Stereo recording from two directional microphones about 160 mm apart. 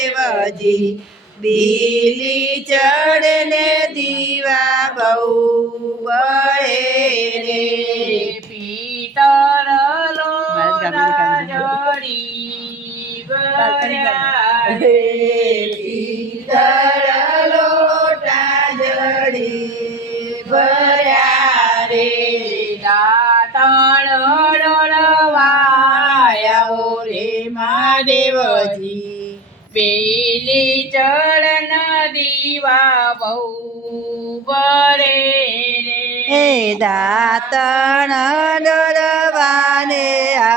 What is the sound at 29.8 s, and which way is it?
Female singing, 5° left (ahead or behind).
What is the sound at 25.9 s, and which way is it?
Mantra, centre (ahead or behind).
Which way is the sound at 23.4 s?
30° right (ahead or behind).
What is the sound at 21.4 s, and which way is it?
Female singing, 40° right (ahead or behind).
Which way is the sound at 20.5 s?
50° right (ahead or behind).